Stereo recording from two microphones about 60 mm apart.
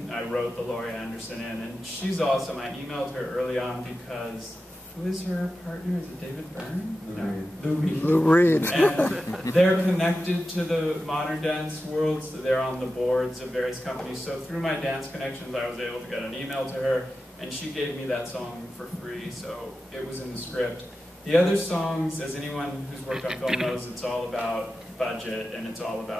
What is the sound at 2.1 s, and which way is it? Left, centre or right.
A man's voice, centre.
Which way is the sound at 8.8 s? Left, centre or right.
Left.